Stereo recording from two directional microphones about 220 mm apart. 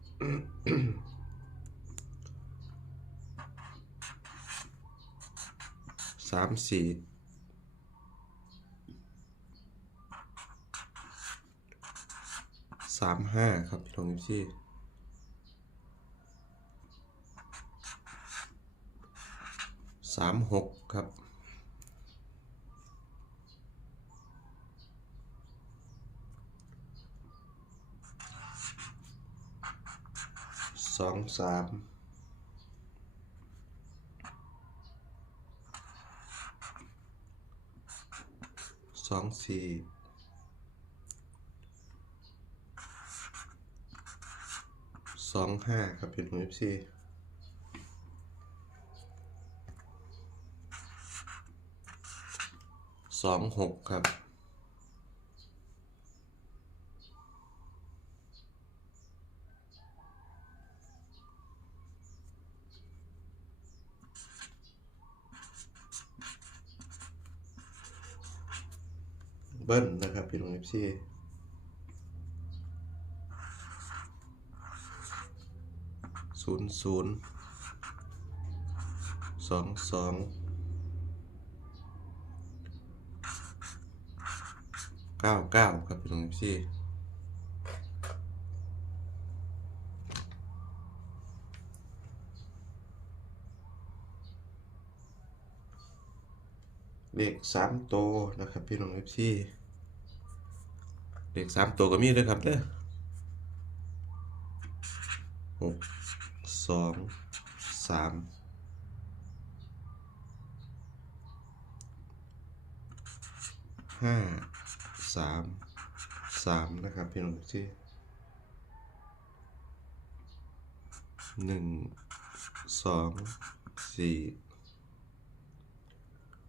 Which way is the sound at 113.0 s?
10° right (ahead or behind).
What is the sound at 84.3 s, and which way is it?
Writing, centre (ahead or behind).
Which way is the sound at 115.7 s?
10° right (ahead or behind).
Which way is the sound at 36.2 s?
10° right (ahead or behind).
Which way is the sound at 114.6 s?
10° right (ahead or behind).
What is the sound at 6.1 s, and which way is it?
Speech, 35° right (ahead or behind).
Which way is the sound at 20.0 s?
30° right (ahead or behind).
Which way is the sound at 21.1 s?
20° right (ahead or behind).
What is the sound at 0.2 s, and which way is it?
Throat clearing, 20° right (ahead or behind).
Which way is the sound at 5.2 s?
10° right (ahead or behind).